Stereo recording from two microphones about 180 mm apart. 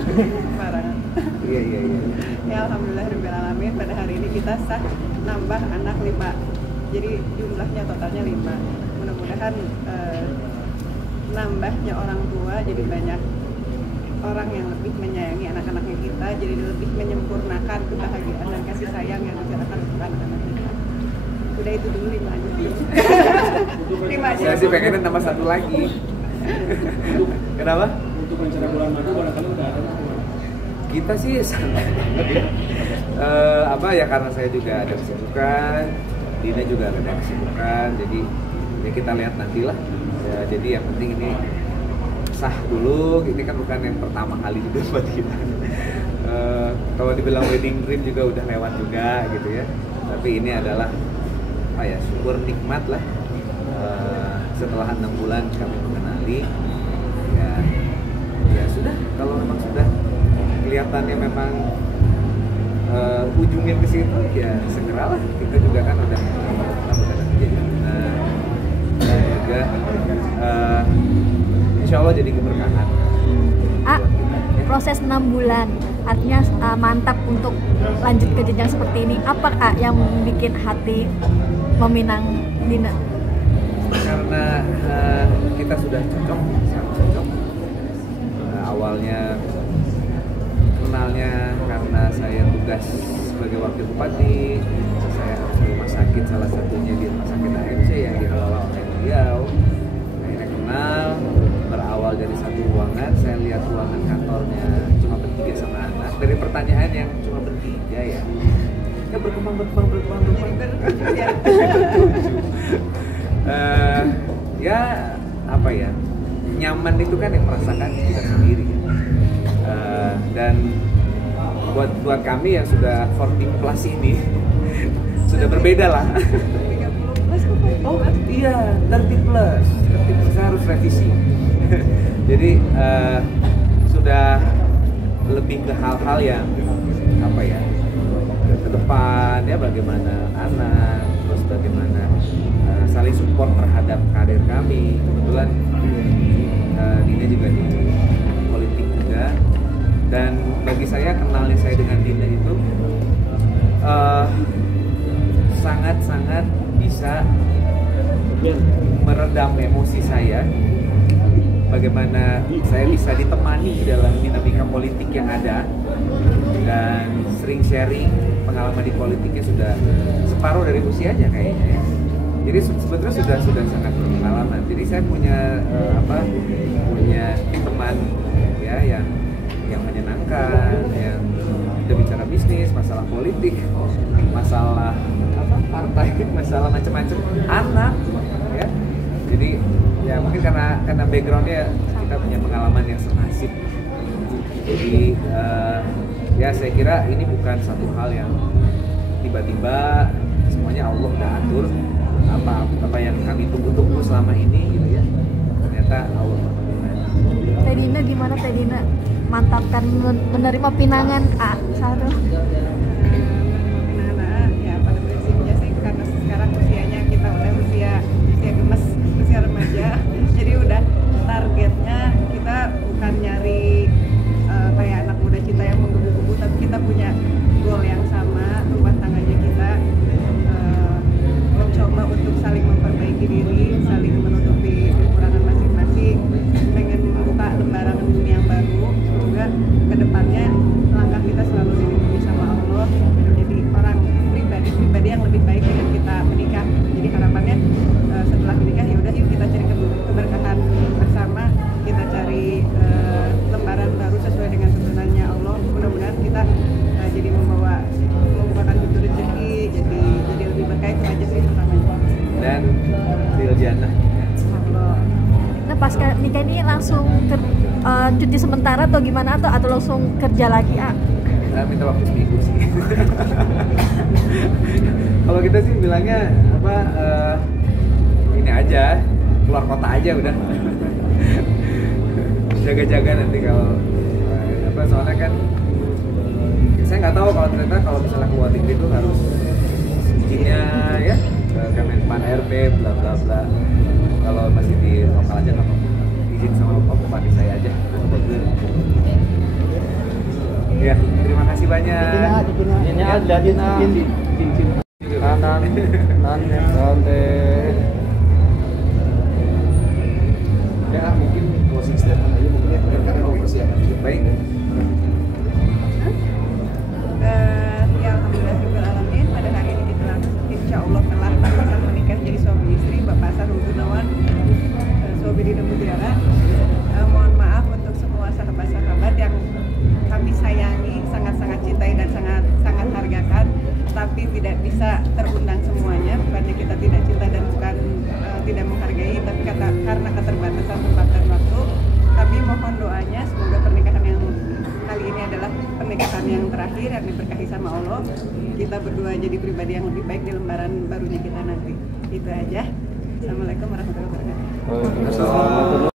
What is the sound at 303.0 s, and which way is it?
Speech, 5° right (ahead or behind).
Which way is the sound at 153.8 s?
10° left (ahead or behind).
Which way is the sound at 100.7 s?
10° left (ahead or behind).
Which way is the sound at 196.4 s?
10° left (ahead or behind).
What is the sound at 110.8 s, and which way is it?
Chuckle, 5° left (ahead or behind).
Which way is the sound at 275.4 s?
10° left (ahead or behind).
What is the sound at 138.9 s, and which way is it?
Speech, 10° left (ahead or behind).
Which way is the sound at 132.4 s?
5° left (ahead or behind).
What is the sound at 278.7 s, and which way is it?
Speech, 10° left (ahead or behind).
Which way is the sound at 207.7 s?
15° left (ahead or behind).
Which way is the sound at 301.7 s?
10° left (ahead or behind).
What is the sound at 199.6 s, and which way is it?
Speech, 10° left (ahead or behind).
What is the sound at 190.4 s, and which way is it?
Speech, 10° left (ahead or behind).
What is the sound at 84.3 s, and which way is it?
A woman's voice, 10° left (ahead or behind).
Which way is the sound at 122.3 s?
10° left (ahead or behind).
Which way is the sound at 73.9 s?
10° left (ahead or behind).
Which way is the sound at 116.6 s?
10° left (ahead or behind).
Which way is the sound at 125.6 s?
10° left (ahead or behind).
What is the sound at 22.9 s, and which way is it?
Speech, centre (ahead or behind).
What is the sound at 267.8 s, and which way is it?
Speech, 10° left (ahead or behind).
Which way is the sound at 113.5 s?
10° left (ahead or behind).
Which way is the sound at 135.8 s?
10° left (ahead or behind).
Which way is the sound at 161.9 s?
10° left (ahead or behind).